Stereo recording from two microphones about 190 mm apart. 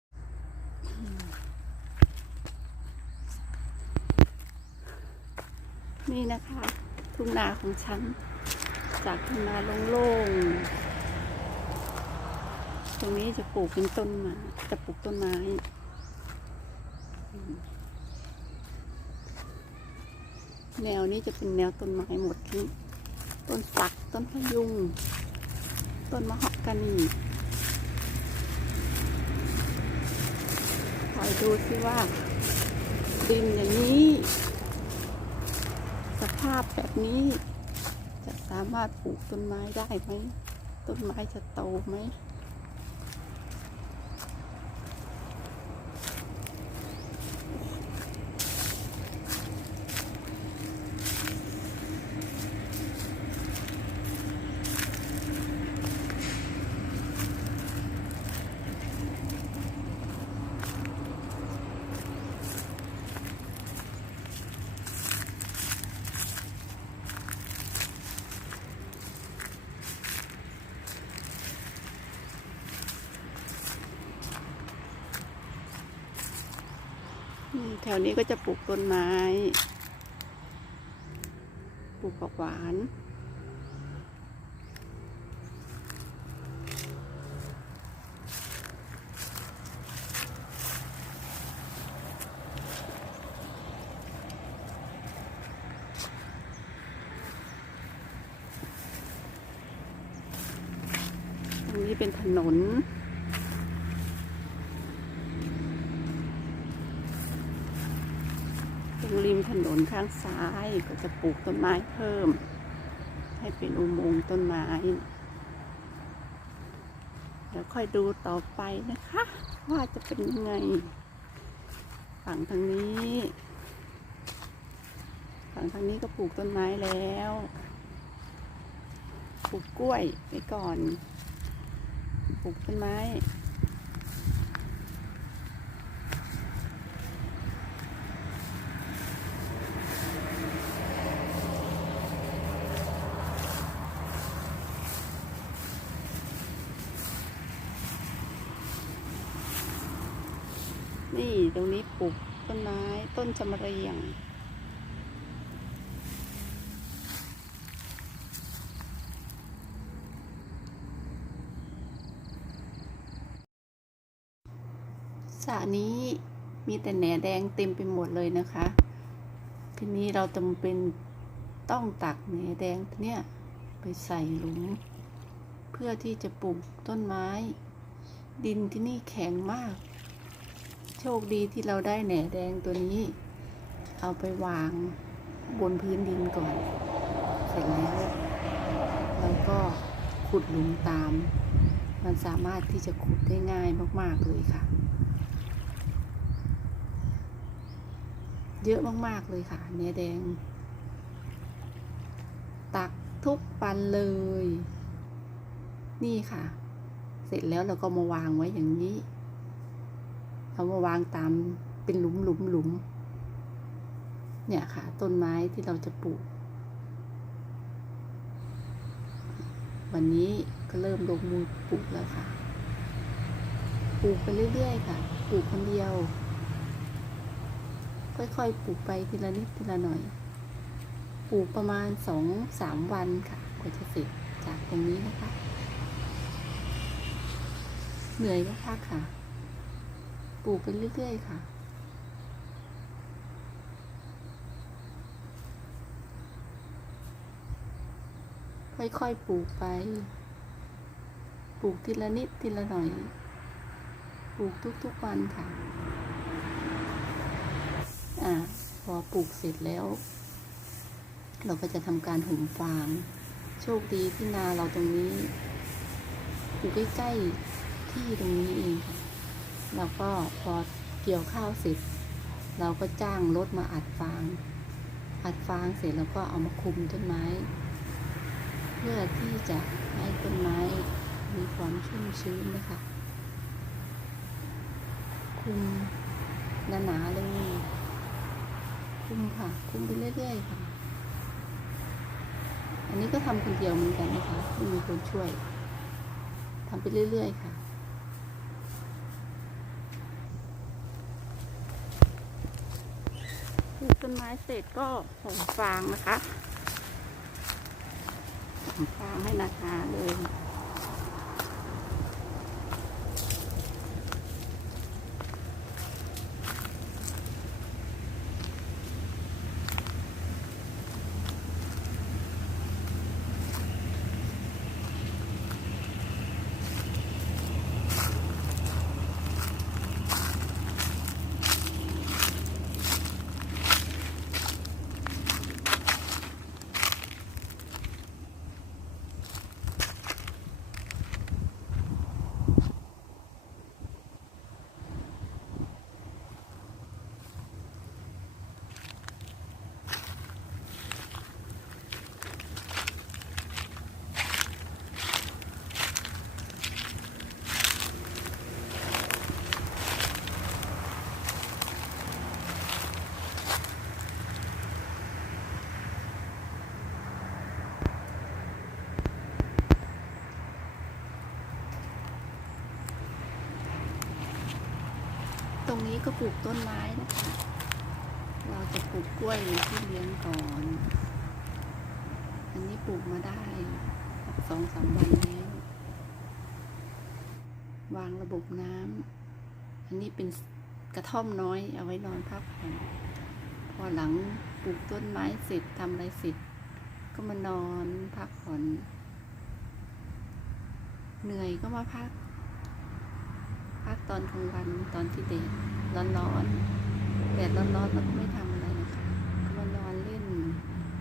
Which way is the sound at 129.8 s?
10° left (ahead or behind).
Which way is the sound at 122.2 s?
10° left (ahead or behind).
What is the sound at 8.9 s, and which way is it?
Speech, 10° left (ahead or behind).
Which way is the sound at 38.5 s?
15° left (ahead or behind).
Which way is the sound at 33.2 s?
15° left (ahead or behind).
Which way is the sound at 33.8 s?
15° left (ahead or behind).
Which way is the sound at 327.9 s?
15° left (ahead or behind).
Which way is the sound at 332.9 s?
10° left (ahead or behind).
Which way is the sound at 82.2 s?
10° left (ahead or behind).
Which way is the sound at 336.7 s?
15° left (ahead or behind).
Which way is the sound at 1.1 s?
15° left (ahead or behind).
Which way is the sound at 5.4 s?
10° left (ahead or behind).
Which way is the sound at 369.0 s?
Centre (ahead or behind).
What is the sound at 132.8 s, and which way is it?
Speech, 10° left (ahead or behind).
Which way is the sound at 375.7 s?
Centre (ahead or behind).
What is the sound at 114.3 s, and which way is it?
Speech, 10° left (ahead or behind).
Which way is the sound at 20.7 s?
20° left (ahead or behind).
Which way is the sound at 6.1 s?
10° left (ahead or behind).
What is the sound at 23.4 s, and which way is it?
Speech, 10° left (ahead or behind).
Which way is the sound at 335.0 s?
15° left (ahead or behind).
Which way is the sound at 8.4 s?
5° left (ahead or behind).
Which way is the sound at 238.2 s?
5° left (ahead or behind).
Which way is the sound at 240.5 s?
Centre (ahead or behind).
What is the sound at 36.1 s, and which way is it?
Speech, 10° left (ahead or behind).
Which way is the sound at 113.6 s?
10° left (ahead or behind).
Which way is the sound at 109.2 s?
10° left (ahead or behind).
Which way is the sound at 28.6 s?
70° left (ahead or behind).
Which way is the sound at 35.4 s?
15° left (ahead or behind).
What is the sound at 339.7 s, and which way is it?
Crushing, 15° left (ahead or behind).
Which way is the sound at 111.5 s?
10° left (ahead or behind).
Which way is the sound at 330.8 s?
15° left (ahead or behind).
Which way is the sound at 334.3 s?
20° left (ahead or behind).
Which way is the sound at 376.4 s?
Centre (ahead or behind).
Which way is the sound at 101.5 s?
10° left (ahead or behind).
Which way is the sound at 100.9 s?
10° left (ahead or behind).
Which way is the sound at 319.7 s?
20° left (ahead or behind).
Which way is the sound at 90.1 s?
5° left (ahead or behind).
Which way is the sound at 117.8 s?
10° left (ahead or behind).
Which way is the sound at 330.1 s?
15° left (ahead or behind).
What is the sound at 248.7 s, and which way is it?
Speech, centre (ahead or behind).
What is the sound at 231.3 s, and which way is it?
Speech, centre (ahead or behind).